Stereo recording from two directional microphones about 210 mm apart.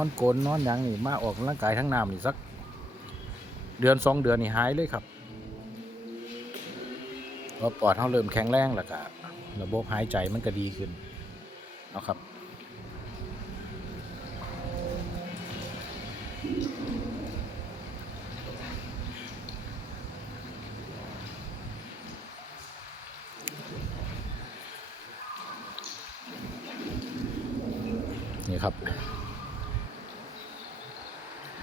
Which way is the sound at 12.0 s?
5° right (ahead or behind).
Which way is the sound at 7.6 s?
10° right (ahead or behind).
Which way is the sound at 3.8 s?
10° right (ahead or behind).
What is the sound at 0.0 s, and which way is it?
Speech, 10° right (ahead or behind).